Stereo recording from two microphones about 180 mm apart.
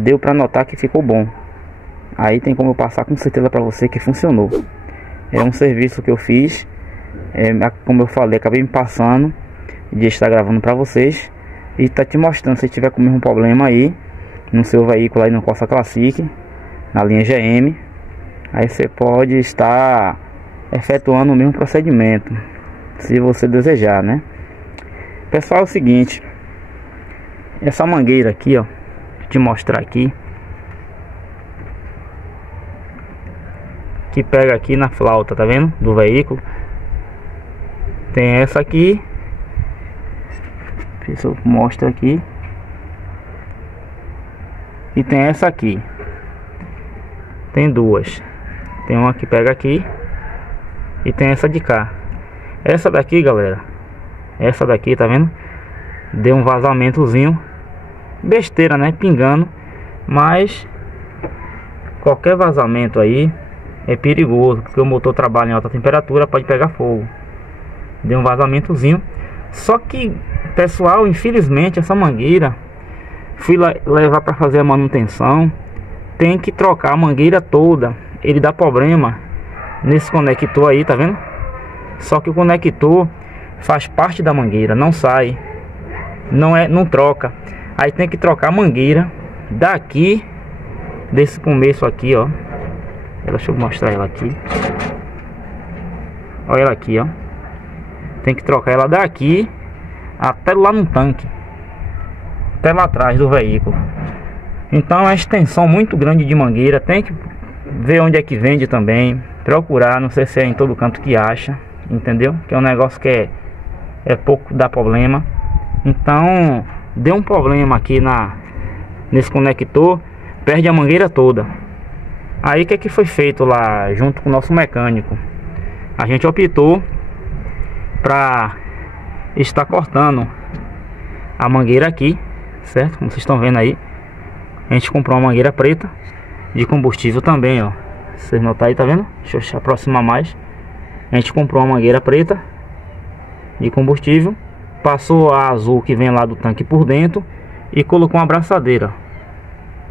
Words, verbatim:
deu pra notar que ficou bom. Aí tem como eu passar com certeza pra você que funcionou. É um serviço que eu fiz, é, como eu falei, acabei me passando de estar gravando pra vocês e tá te mostrando. Se tiver com o mesmo problema aí no seu veículo aí no Corsa Classic, na linha G M, aí você pode estar efetuando o mesmo procedimento, se você desejar, né? Pessoal, é o seguinte, essa mangueira aqui, ó, vou te mostrar aqui, que pega aqui na flauta, tá vendo? Do veículo. Tem essa aqui, deixa eu mostrar aqui, e tem essa aqui. Tem duas. Tem uma que pega aqui e tem essa de cá. Essa daqui, galera, essa daqui, tá vendo? Deu um vazamentozinho, besteira, né? Pingando. Mas qualquer vazamento aí é perigoso, porque o motor trabalha em alta temperatura, pode pegar fogo. Deu um vazamentozinho. Só que, pessoal, infelizmente essa mangueira, fui levar para fazer a manutenção, tem que trocar a mangueira toda. Ele dá problema nesse conector aí, tá vendo? Só que o conector faz parte da mangueira, não sai, não é, não troca. Aí tem que trocar a mangueira daqui, desse começo aqui, ó. Deixa eu mostrar ela aqui. Olha ela aqui, ó. Tem que trocar ela daqui até lá no tanque, até lá atrás do veículo. Então é uma extensão muito grande de mangueira. Tem que ver onde é que vende também, procurar, não sei se é em todo canto que acha, entendeu? Que é um negócio que é, é pouco dá problema. Então deu um problema aqui na nesse conector, perde a mangueira toda. Aí o que é que foi feito lá junto com o nosso mecânico? A gente optou para estar cortando a mangueira aqui, certo? Como vocês estão vendo aí, a gente comprou uma mangueira preta de combustível também, ó. Vocês notaram aí, tá vendo? Deixa eu aproximar mais. A gente comprou uma mangueira preta de combustível, passou a azul que vem lá do tanque por dentro e colocou uma abraçadeira.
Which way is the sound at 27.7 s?
15° right (ahead or behind).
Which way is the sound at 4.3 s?
Centre (ahead or behind).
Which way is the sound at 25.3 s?
5° right (ahead or behind).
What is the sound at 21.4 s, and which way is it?
Speech, 10° right (ahead or behind).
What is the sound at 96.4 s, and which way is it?
A man's voice, centre (ahead or behind).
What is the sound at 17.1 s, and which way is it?
Speech, 10° right (ahead or behind).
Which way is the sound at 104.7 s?
5° right (ahead or behind).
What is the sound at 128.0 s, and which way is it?
A man's voice, centre (ahead or behind).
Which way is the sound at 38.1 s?
5° right (ahead or behind).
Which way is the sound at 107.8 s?
Centre (ahead or behind).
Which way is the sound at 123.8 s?
15° right (ahead or behind).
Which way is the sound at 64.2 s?
Centre (ahead or behind).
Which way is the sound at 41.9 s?
10° left (ahead or behind).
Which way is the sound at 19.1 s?
15° right (ahead or behind).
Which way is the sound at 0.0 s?
Centre (ahead or behind).